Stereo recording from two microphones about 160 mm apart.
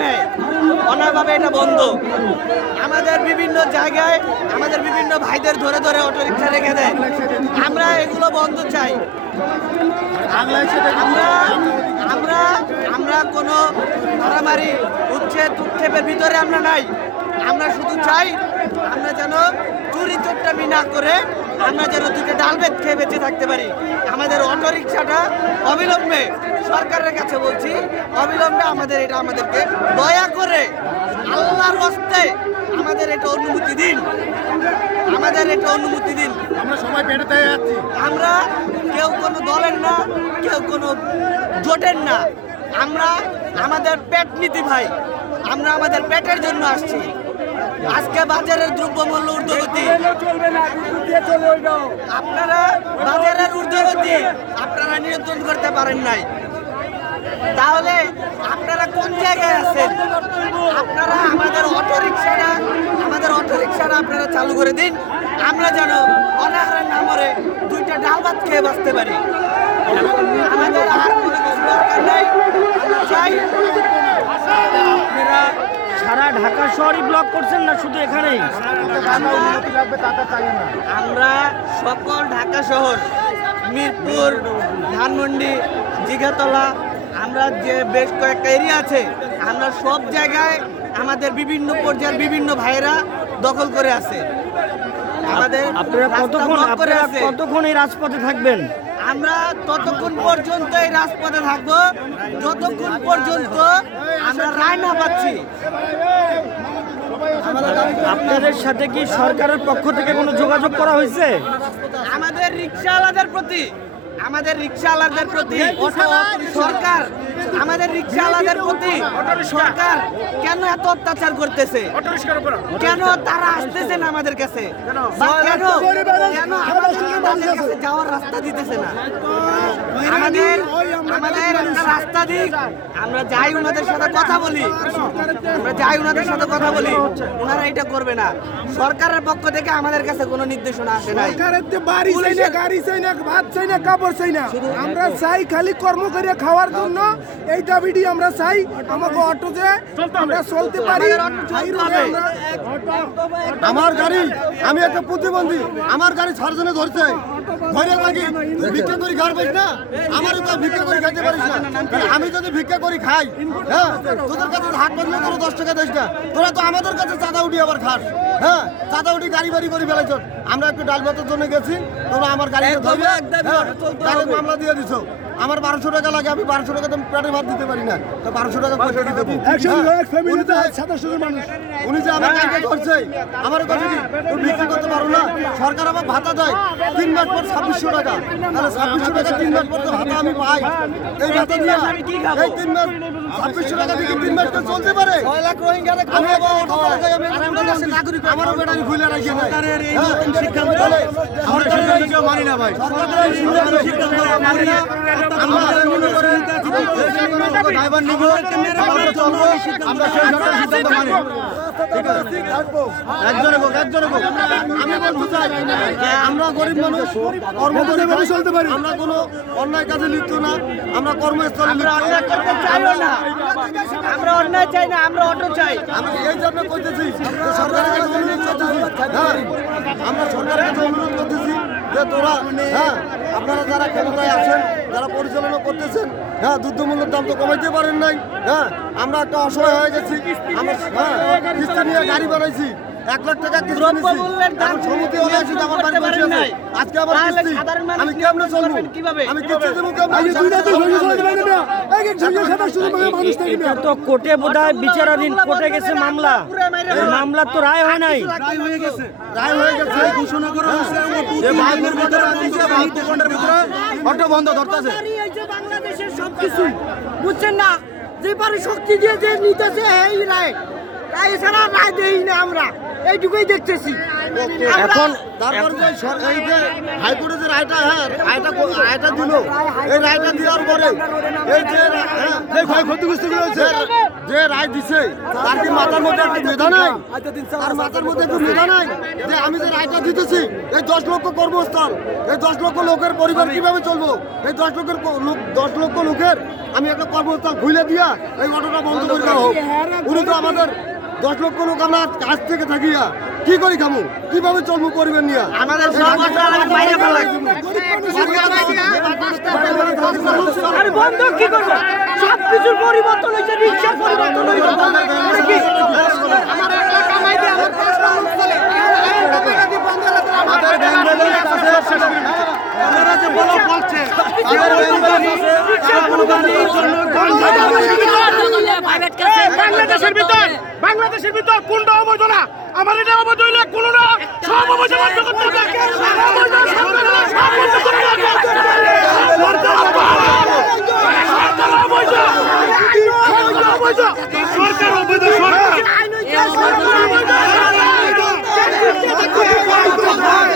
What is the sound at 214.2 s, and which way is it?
Speech, 5° right (ahead or behind).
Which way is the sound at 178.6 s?
10° right (ahead or behind).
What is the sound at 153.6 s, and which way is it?
A man's voice, 5° right (ahead or behind).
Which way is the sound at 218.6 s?
10° right (ahead or behind).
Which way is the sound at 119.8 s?
5° right (ahead or behind).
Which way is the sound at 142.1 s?
10° right (ahead or behind).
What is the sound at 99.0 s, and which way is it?
A man's voice, centre (ahead or behind).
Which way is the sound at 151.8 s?
10° left (ahead or behind).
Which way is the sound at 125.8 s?
30° right (ahead or behind).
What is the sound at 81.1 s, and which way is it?
Speech, 10° left (ahead or behind).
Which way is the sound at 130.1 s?
5° right (ahead or behind).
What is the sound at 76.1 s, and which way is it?
Chatter, 25° right (ahead or behind).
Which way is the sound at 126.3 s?
5° right (ahead or behind).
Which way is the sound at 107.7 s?
25° right (ahead or behind).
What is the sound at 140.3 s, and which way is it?
Speech, 15° right (ahead or behind).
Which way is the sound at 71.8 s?
15° right (ahead or behind).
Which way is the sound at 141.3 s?
30° right (ahead or behind).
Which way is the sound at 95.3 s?
15° right (ahead or behind).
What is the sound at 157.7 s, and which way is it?
A man's voice, 25° right (ahead or behind).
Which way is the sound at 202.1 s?
35° right (ahead or behind).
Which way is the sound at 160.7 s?
25° right (ahead or behind).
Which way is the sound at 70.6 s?
15° right (ahead or behind).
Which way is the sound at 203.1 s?
15° right (ahead or behind).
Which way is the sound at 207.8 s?
30° right (ahead or behind).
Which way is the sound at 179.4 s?
25° right (ahead or behind).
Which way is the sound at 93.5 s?
10° right (ahead or behind).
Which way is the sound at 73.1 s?
15° right (ahead or behind).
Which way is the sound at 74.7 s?
30° right (ahead or behind).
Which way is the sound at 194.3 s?
10° right (ahead or behind).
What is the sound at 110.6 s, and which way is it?
Speech, 30° right (ahead or behind).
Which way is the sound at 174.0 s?
10° right (ahead or behind).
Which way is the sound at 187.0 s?
10° right (ahead or behind).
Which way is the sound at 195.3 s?
35° right (ahead or behind).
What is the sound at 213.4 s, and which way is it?
A man's voice, 30° right (ahead or behind).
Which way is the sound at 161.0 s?
15° right (ahead or behind).